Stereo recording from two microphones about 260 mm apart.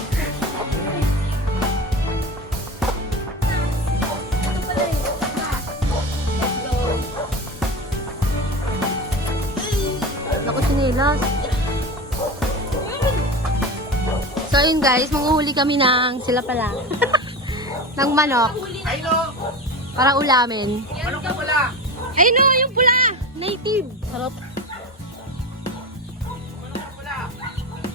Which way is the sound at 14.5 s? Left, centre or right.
Centre.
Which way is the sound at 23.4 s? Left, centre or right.
Right.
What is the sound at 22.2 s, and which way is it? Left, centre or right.
Speech, right.